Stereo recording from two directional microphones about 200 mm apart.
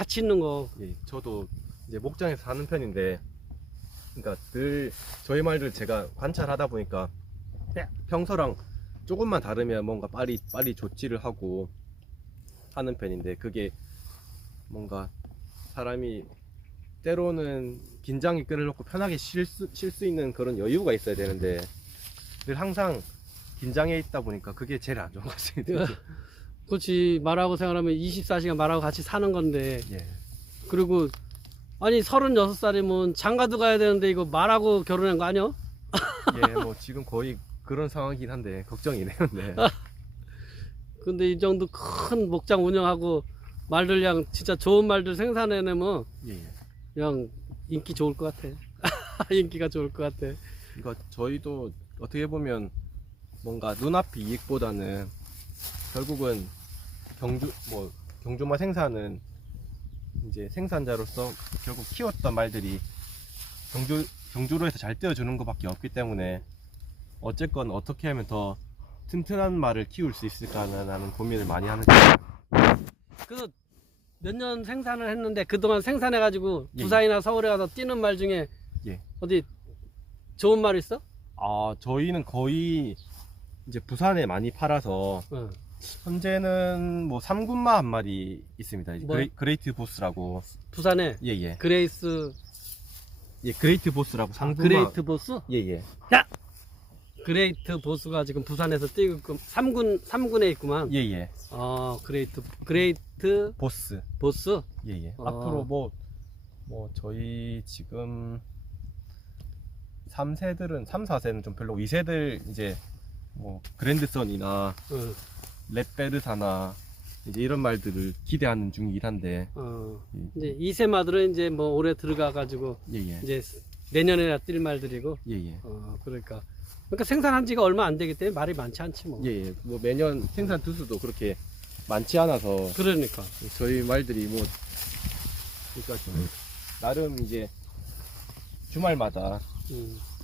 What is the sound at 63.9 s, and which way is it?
Speech, centre (ahead or behind).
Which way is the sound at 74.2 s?
5° left (ahead or behind).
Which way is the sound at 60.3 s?
5° right (ahead or behind).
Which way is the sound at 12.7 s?
Centre (ahead or behind).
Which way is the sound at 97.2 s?
5° left (ahead or behind).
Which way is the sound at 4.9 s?
5° left (ahead or behind).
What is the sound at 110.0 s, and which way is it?
Speech, centre (ahead or behind).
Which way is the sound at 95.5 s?
20° left (ahead or behind).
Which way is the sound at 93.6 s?
5° left (ahead or behind).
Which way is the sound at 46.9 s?
Centre (ahead or behind).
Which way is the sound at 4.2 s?
10° right (ahead or behind).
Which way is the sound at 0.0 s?
Centre (ahead or behind).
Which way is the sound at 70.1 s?
10° left (ahead or behind).